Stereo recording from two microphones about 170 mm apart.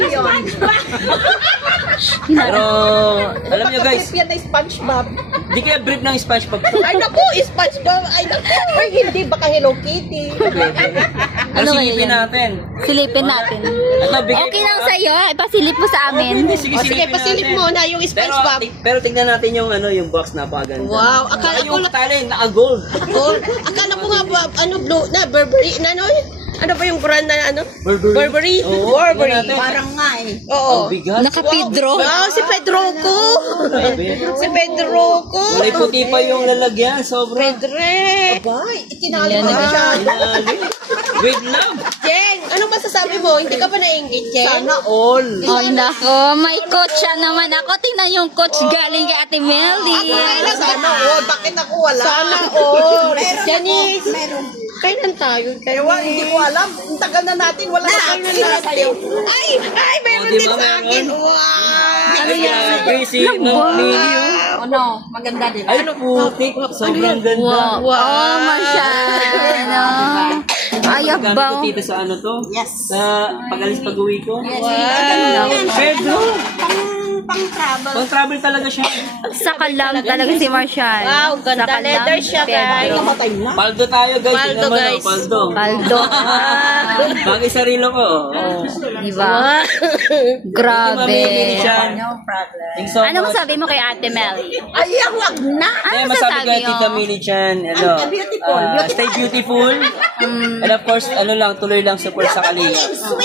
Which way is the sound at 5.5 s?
25° right (ahead or behind).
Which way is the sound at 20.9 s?
30° left (ahead or behind).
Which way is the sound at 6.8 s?
10° left (ahead or behind).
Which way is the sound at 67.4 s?
5° right (ahead or behind).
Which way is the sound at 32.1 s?
10° left (ahead or behind).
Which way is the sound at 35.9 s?
20° right (ahead or behind).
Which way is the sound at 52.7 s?
25° left (ahead or behind).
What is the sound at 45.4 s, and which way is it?
Speech, 35° right (ahead or behind).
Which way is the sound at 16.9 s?
30° left (ahead or behind).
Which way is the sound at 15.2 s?
40° right (ahead or behind).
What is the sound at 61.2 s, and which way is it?
Speech, 75° left (ahead or behind).